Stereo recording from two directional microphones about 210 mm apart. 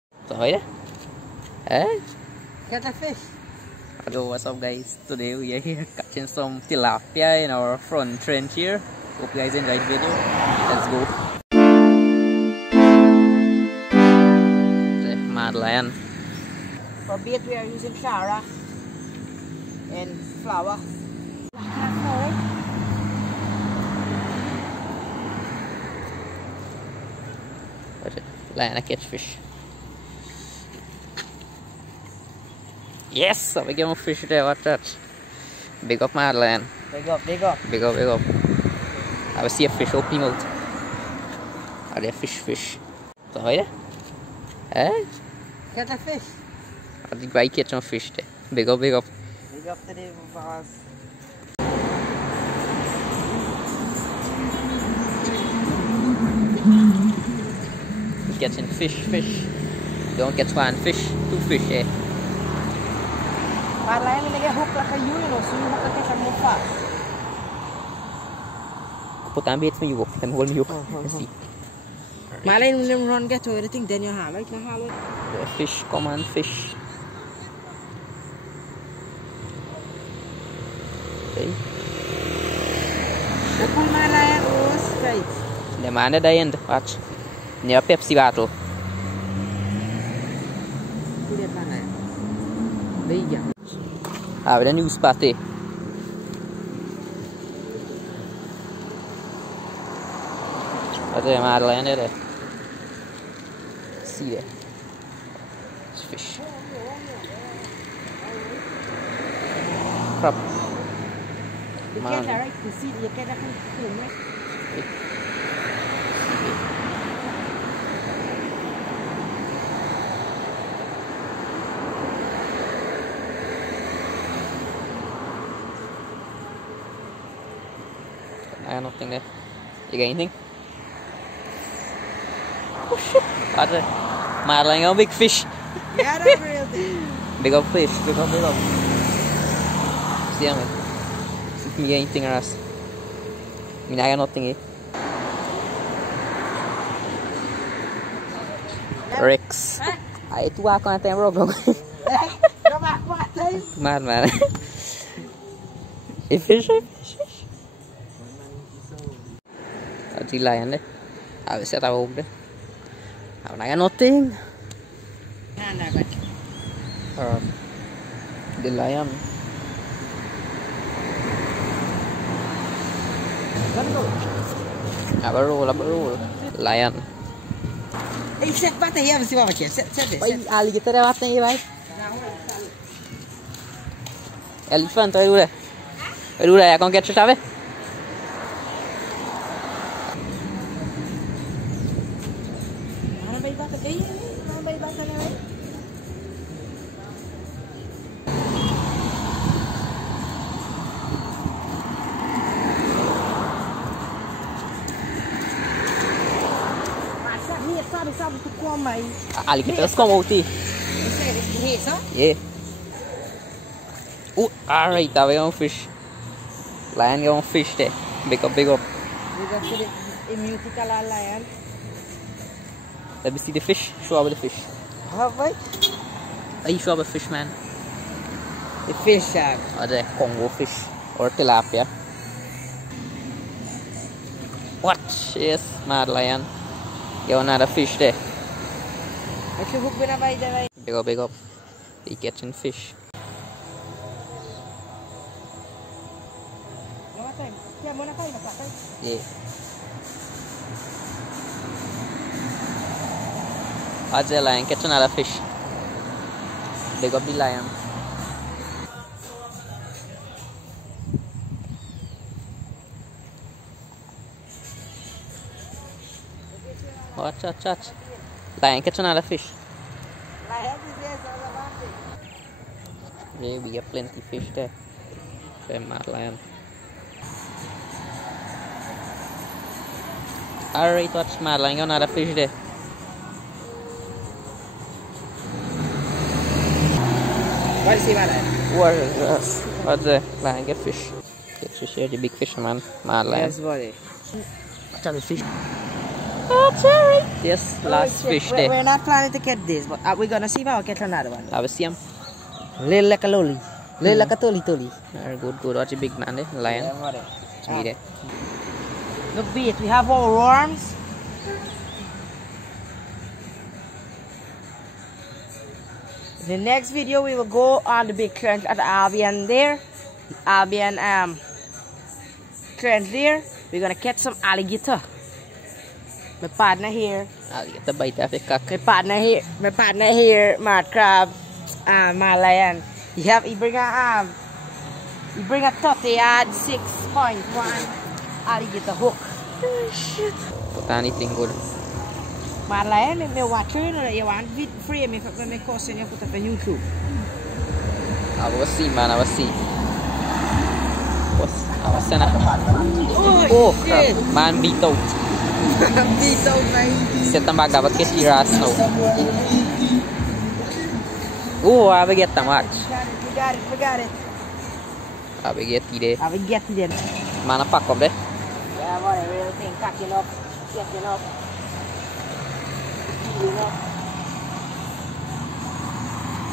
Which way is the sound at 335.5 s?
10° left (ahead or behind).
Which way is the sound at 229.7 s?
5° right (ahead or behind).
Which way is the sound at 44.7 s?
5° right (ahead or behind).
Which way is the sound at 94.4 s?
15° right (ahead or behind).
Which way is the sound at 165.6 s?
40° right (ahead or behind).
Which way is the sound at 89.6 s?
40° right (ahead or behind).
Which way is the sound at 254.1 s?
5° left (ahead or behind).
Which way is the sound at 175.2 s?
5° left (ahead or behind).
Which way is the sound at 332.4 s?
Centre (ahead or behind).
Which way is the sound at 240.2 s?
40° left (ahead or behind).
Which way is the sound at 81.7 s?
30° right (ahead or behind).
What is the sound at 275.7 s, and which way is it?
Speech, 50° left (ahead or behind).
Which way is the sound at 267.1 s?
Centre (ahead or behind).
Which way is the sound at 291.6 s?
25° right (ahead or behind).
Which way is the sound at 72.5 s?
45° left (ahead or behind).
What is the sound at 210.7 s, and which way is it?
Vehicle, 50° left (ahead or behind).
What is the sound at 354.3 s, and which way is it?
Speech, centre (ahead or behind).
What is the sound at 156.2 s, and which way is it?
Speech, 10° right (ahead or behind).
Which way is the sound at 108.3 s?
55° left (ahead or behind).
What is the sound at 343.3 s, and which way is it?
Speech, 10° right (ahead or behind).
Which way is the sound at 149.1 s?
15° right (ahead or behind).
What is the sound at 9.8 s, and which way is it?
Speech, 45° right (ahead or behind).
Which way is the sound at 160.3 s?
10° left (ahead or behind).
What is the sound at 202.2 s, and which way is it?
Vehicle, 40° left (ahead or behind).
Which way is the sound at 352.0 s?
5° right (ahead or behind).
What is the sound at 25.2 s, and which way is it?
Vehicle, 45° right (ahead or behind).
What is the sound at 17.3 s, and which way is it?
Speech, 10° left (ahead or behind).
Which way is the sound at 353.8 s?
50° right (ahead or behind).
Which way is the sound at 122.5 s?
50° right (ahead or behind).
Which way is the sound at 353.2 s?
50° right (ahead or behind).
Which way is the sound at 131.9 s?
50° right (ahead or behind).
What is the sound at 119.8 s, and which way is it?
Vehicle, 55° right (ahead or behind).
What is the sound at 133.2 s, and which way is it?
Speech, 45° left (ahead or behind).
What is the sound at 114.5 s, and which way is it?
Vehicle, 50° right (ahead or behind).